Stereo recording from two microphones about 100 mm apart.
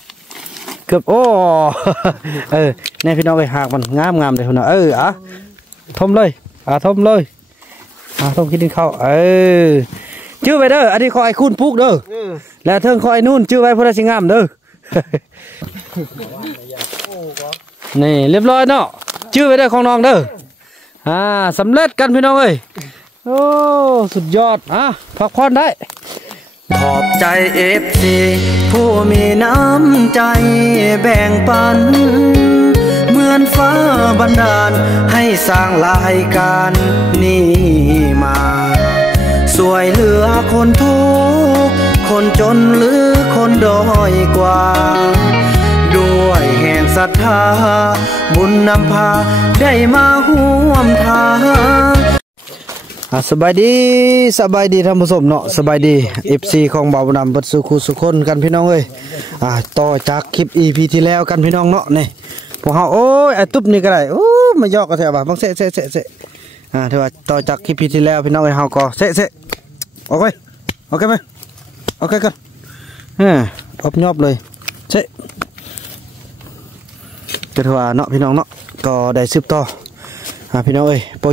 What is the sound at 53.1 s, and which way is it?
Speech, 15° right (ahead or behind).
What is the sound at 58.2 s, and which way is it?
Speech, 45° right (ahead or behind).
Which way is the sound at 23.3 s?
25° right (ahead or behind).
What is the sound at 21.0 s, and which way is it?
Speech, 20° left (ahead or behind).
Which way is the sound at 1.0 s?
5° right (ahead or behind).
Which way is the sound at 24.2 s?
55° right (ahead or behind).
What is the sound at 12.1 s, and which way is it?
Speech, 15° right (ahead or behind).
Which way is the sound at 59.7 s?
60° right (ahead or behind).